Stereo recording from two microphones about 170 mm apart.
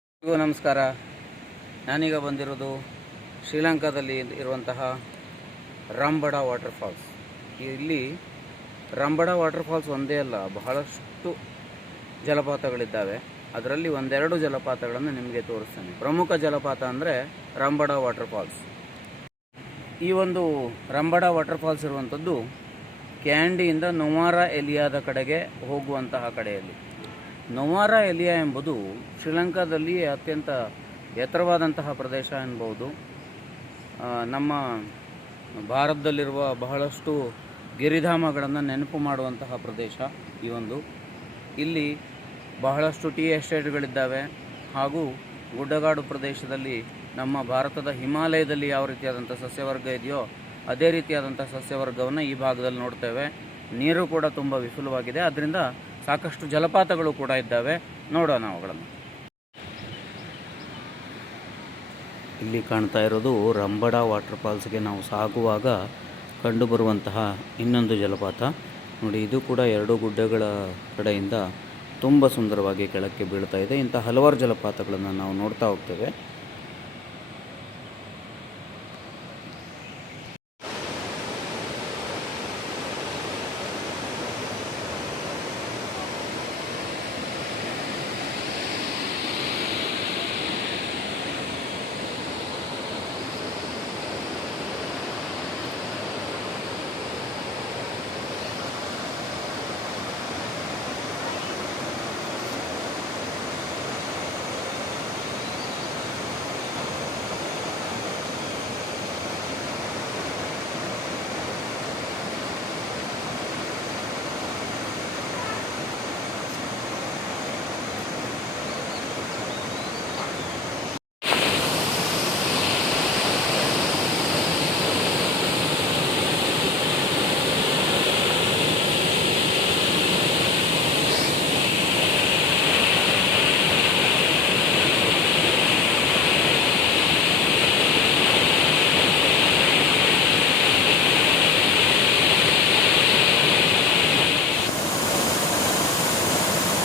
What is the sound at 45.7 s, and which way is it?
Speech, 15° right (ahead or behind).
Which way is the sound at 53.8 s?
10° right (ahead or behind).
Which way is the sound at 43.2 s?
15° right (ahead or behind).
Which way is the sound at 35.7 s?
Centre (ahead or behind).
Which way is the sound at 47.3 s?
5° left (ahead or behind).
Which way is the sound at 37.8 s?
Centre (ahead or behind).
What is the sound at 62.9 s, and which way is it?
Speech, 10° left (ahead or behind).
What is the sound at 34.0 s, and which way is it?
Speech, 15° right (ahead or behind).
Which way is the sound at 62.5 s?
10° left (ahead or behind).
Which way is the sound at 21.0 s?
15° right (ahead or behind).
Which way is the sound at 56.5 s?
Centre (ahead or behind).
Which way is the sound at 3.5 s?
10° right (ahead or behind).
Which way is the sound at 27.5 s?
20° right (ahead or behind).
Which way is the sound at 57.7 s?
10° right (ahead or behind).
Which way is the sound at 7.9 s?
15° right (ahead or behind).